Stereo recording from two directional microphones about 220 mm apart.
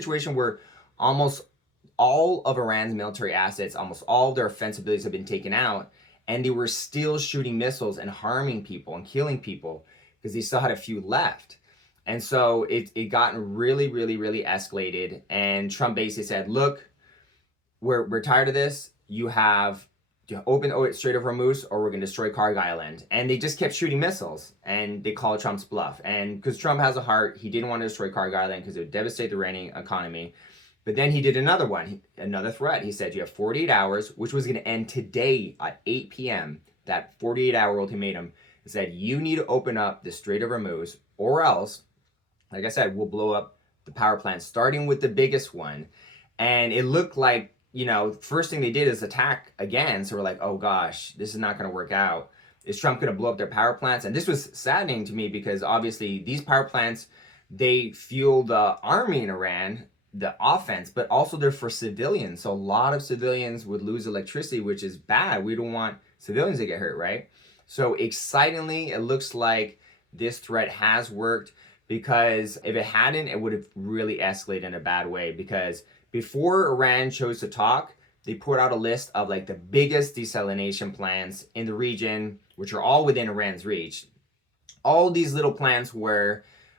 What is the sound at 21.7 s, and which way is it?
Speech, 20° left (ahead or behind).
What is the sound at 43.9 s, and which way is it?
Speech, 15° left (ahead or behind).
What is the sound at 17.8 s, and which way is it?
Speech, 15° left (ahead or behind).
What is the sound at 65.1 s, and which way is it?
Speech, 15° left (ahead or behind).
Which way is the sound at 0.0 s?
15° left (ahead or behind).